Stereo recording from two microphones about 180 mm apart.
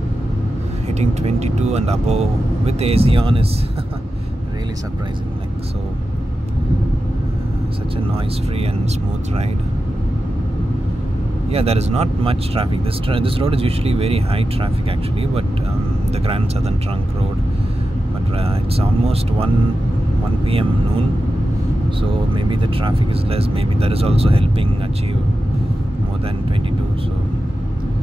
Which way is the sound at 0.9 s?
35° right (ahead or behind).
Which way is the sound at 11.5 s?
35° right (ahead or behind).